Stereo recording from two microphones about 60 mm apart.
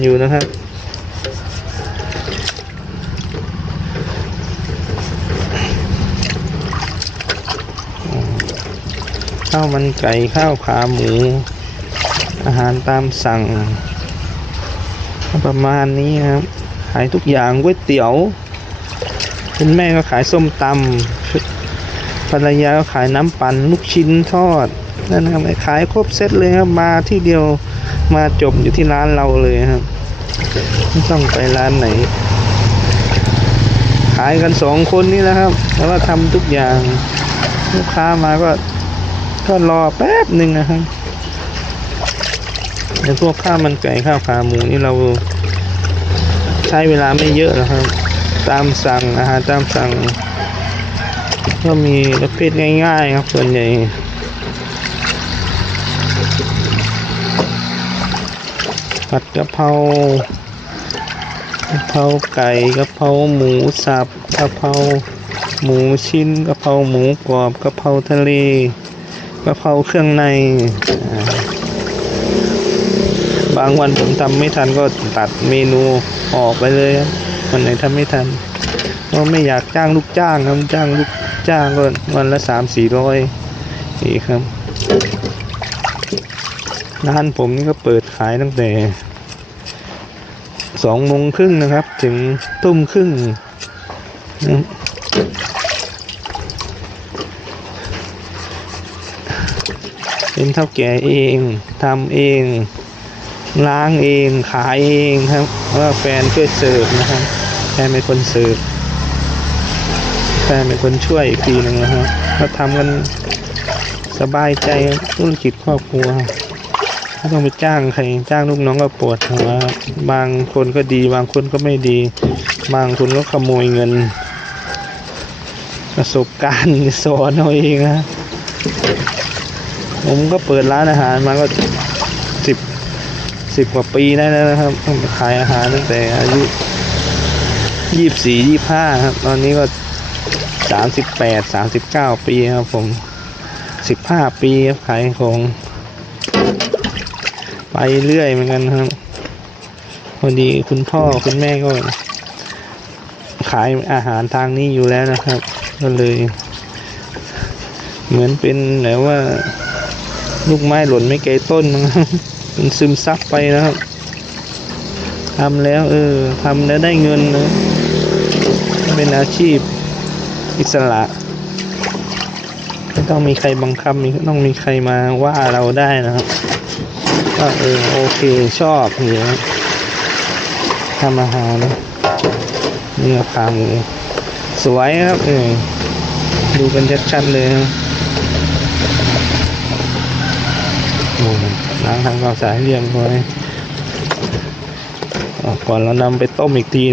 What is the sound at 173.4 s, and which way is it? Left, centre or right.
Speech, centre.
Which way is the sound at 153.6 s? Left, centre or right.
Centre.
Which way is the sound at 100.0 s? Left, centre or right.
Centre.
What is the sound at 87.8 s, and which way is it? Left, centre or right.
Speech, centre.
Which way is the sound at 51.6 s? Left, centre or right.
Centre.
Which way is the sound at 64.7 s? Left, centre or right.
Centre.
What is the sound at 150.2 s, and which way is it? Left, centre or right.
Speech, centre.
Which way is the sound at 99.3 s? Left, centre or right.
Centre.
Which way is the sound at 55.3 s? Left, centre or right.
Centre.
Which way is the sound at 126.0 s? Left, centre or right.
Centre.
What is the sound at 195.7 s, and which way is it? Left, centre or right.
Speech, centre.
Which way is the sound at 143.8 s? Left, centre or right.
Centre.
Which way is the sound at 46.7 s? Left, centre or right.
Centre.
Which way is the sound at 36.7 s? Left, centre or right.
Centre.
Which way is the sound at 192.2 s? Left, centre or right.
Centre.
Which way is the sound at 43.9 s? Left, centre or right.
Centre.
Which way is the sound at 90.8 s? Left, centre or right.
Centre.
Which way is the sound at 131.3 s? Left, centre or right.
Centre.